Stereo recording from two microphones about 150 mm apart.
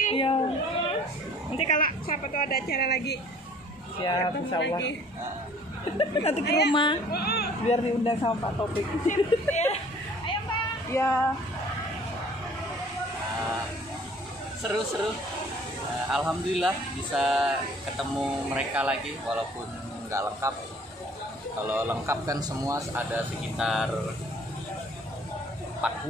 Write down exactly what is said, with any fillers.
Iya. Nanti kalau siapa tuh ada acara lagi. Siap, insya Allah. Nanti ke rumah. Biar diundang sama Pak Taufik. Iya. Ayo Pak. Iya. Seru-seru. Uh, Alhamdulillah bisa ketemu mereka lagi walaupun nggak lengkap. Kalau lengkap kan semua ada sekitar empat puluh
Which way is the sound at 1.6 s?
60° left (ahead or behind).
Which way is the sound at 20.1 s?
20° right (ahead or behind).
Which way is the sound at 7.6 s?
45° left (ahead or behind).